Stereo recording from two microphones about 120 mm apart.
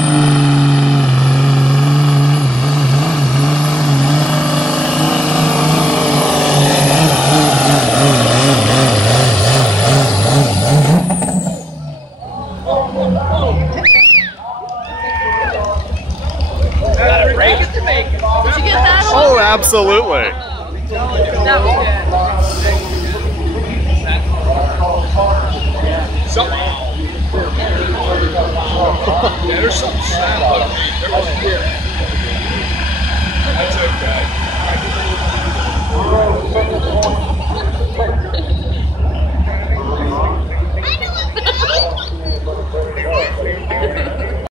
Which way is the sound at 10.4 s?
15° left (ahead or behind).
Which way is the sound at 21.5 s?
35° right (ahead or behind).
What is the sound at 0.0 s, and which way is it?
Vehicle, centre (ahead or behind).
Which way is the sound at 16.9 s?
35° right (ahead or behind).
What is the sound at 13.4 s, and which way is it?
Music, 35° right (ahead or behind).